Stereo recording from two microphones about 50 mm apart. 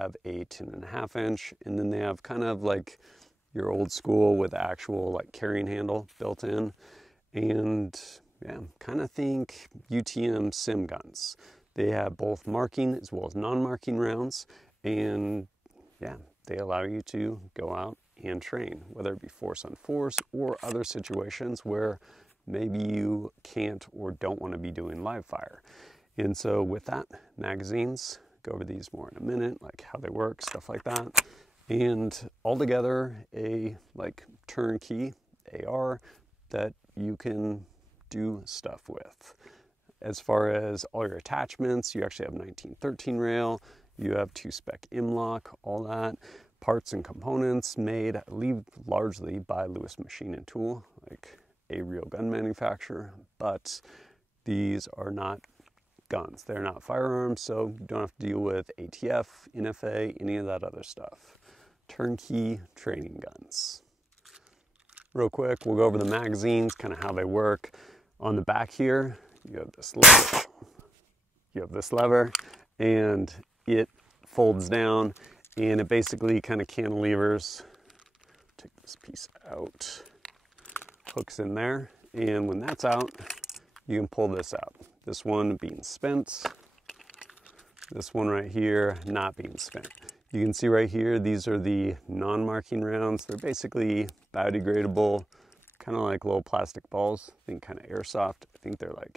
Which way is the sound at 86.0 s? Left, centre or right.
Centre.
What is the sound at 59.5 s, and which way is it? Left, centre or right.
Speech, centre.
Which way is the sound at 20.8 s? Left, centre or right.
Centre.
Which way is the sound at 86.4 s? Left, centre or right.
Centre.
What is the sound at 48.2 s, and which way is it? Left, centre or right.
Speech, centre.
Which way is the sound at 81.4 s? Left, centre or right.
Centre.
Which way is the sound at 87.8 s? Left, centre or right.
Centre.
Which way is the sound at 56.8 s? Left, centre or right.
Centre.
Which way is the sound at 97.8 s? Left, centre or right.
Centre.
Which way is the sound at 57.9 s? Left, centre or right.
Centre.